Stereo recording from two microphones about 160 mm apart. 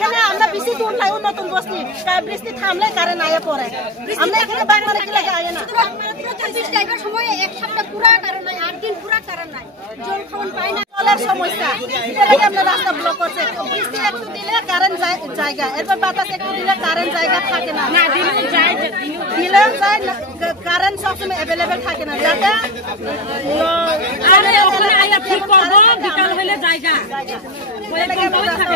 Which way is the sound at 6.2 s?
40° right (ahead or behind).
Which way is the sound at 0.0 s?
5° right (ahead or behind).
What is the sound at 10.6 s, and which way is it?
Chatter, 30° right (ahead or behind).